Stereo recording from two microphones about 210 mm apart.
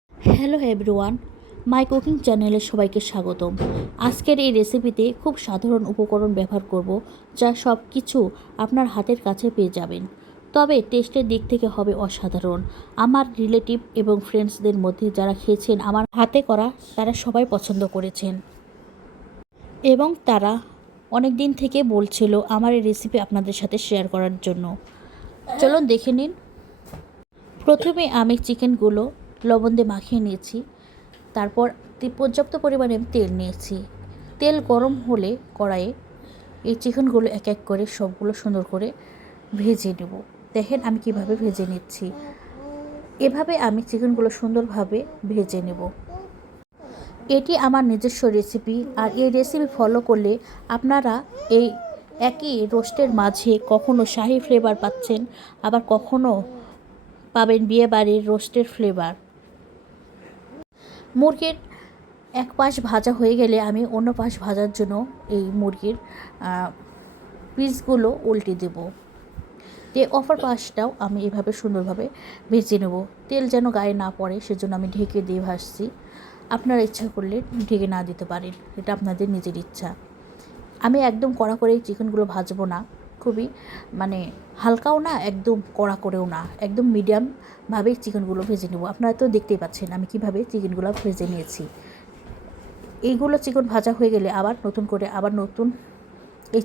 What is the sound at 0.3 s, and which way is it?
A woman's voice, 35° right (ahead or behind).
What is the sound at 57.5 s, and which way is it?
A woman's voice, 25° right (ahead or behind).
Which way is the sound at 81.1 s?
15° right (ahead or behind).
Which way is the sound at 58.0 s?
25° right (ahead or behind).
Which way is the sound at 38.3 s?
15° right (ahead or behind).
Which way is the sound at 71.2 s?
20° right (ahead or behind).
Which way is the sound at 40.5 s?
Centre (ahead or behind).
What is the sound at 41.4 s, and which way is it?
A woman's voice, 15° right (ahead or behind).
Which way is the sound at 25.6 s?
20° right (ahead or behind).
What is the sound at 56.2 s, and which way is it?
A woman's voice, 25° right (ahead or behind).